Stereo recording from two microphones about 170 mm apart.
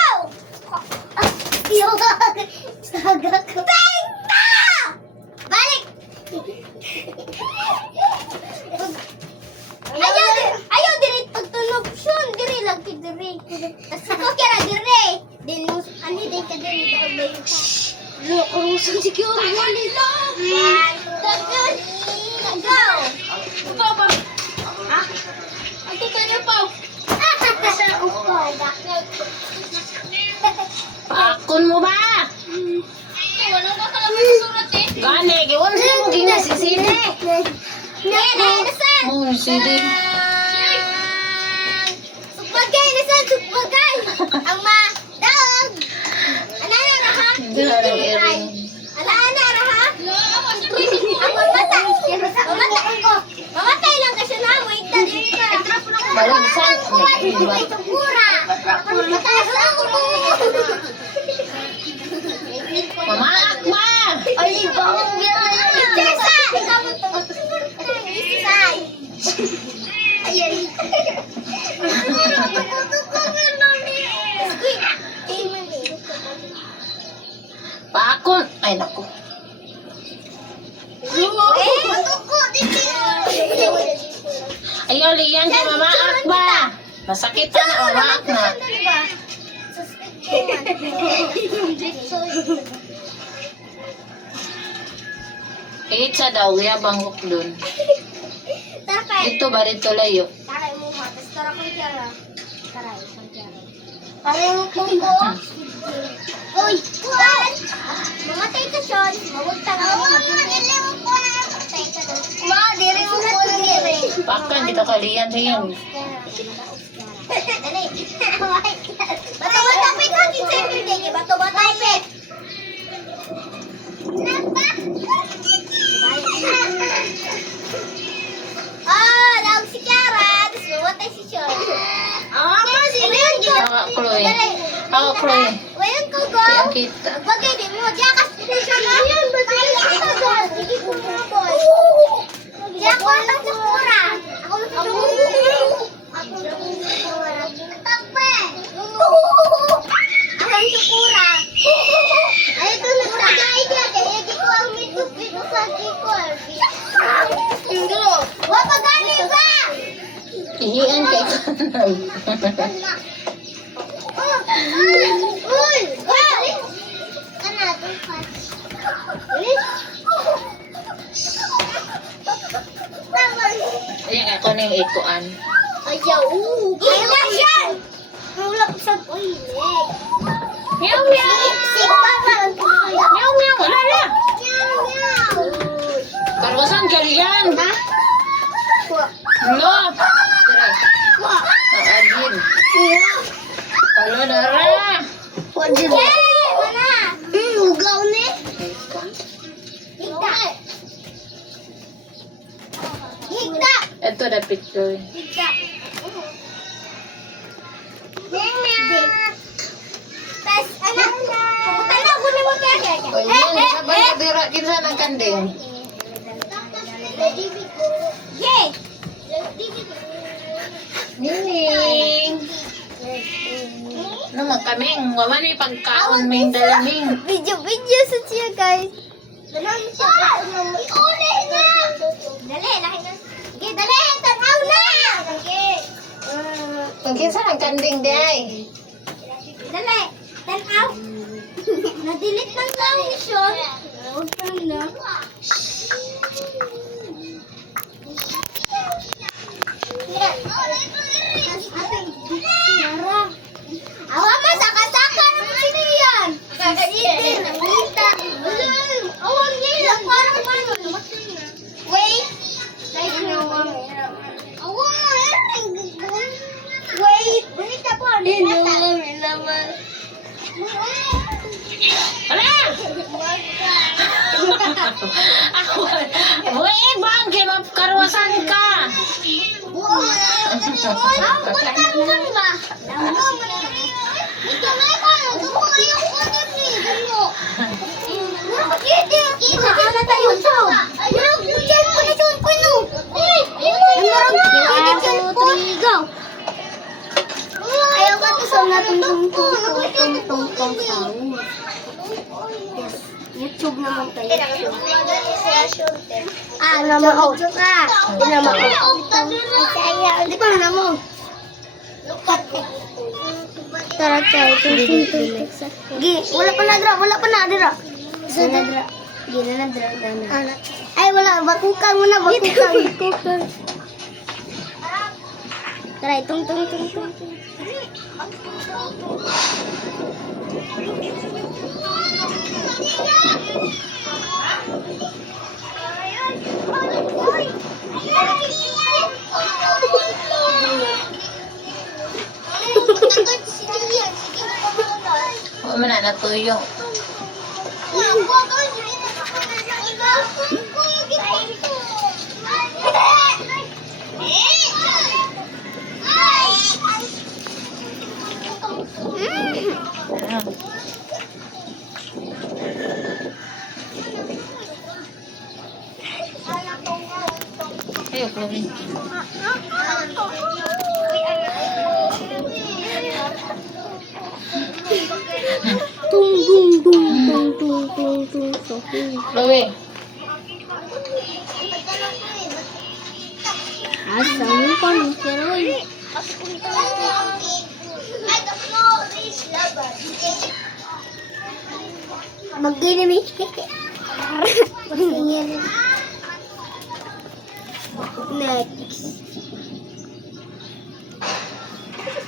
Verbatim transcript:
Tagak ko. Tenta! Balik! Ayaw, ayaw diri pagtunog siyon. Diri lang ki diri. Tapos ko kira diri. Din ani din ka diri dahil ka. Lo, kurusan si Kyo. Wali lang. One, two, go! Papa. Ha? Ito tayo pa. Sa upo. Akon mo ba? Wala ka ka lang susurat eh. Gane, giwan siya mo ginasisine. Nene, nasan? Oh, naside. Sukbagay, nasan? Sukbagay. Ang ma-daog. Anana, raha? Anana, raha? Ang mamata. Mamatay ko. Mamatay lang kasi na mo. Itadin ka. Balansan. Ay, tugura. Mataas lang ko. Mamaak ma! Ay, bawang gira na yun! Tessa! Ikaw mo ito! Isisay! Ayan! Pakon! Ay, naku! Ayaw, liyan ka mamaak ba? Masakit na na, mamaak na! Itsa daw, yabang hook dun. Dito ba? Dito layo. Taray mo ha. Tapos tara kong tiyara. Taray, kong tiyara. Taray mo kong ko. Uy! Kuwan! Mamatay ka siyon. Mawagtang mo. Oo, madili mo ko na. Mamatay ka doon. Ma, diri mo ko na diri. Pakan, dito kaliyan rin. Dali. Bato-bato pit ha. Kinsa yung digi. Bato-bato pit. Napa? Oh, daog si Kiara. Tapos mamatay si Sean. Ah, ma, sino yun? Ako, Chloe. Ako, Chloe. Wayan ko, go. Bagay din mo. Diyan ka si Sean. Ayan, bagay ka go. Sige ko mo, boy. Diyan ko ang sakura. Ako mo. Ako sakura. Tape. Ako ang sakura. Ay, ito na sa kaya. Kaya di ko ang mituk-mituk sa kikol. Hindi. Wapagani ba? Ihian kay kanay. Uy! Uy! Kana, tukas. Ayan ako na yung ikuan. Ayaw. Ayaw yan! Ulap sa ulit. Meow meow. Meow meow. Wala na. Meow meow. Karusan kalian. Ha? Lo. Tara. Agin. Kalau dara. Wajib. Mana? Hmm, ugaw ni. Ika. Higda. Ito na picture. Higda. Tas ano? Kaputala ko na mo kaya. Eh, sabay ka bira kinsa ng kanding. Yay! Nining. Ano man kaming, waman may pagkaon may dalaming. Video-video sa siya guys. Dalaw siya. Iuli na! Dali, lahi na. Sige, dali, tanaw na! Sige. Pagkinsa ng kanding di ay. Dali, tanaw. Nadilit ng mission. Open na. Awa mas saka-saka ng sino yan? Kakasin, namita. Awan niya. Parang paano? Wait. Awan. Wait. Bunita po. Inuwi naman. Hala! Awan. Wait, bang kinap karwasan ka? Ang butang lang ba? Ito na ikaw, gusto ko yung kunin ni Dalo. Kita na tayo sa. Ayun, diyan ko na siya kuno. Go. Ayaw ka to sa natong tong tong tong tong tong tong. YouTube naman tayo. Ah, naman out ka. Di naman out. Di ba na mo? Tara tayo. Gi, wala pa na dra, wala pa na dra. Isa na dra. Gi na na dra. Ay wala, bakukang muna, bakukang. Bakukang. Tara, tung tung tung tung. Oh, mana natuyo. Ayo, Chloe. Tung tung tung tung tung tung tung tung. Chloe. Asam kon Chloe. Magini mi. Next.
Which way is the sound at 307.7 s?
10° left (ahead or behind).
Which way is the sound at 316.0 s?
5° right (ahead or behind).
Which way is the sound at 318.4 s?
55° left (ahead or behind).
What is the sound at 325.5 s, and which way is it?
Music, 5° left (ahead or behind).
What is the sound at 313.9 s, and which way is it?
A child's voice, centre (ahead or behind).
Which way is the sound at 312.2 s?
20° left (ahead or behind).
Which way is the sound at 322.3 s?
5° left (ahead or behind).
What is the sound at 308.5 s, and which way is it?
A child's voice, 5° left (ahead or behind).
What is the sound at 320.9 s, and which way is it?
A child's voice, 30° left (ahead or behind).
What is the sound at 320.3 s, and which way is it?
A woman's voice, 50° left (ahead or behind).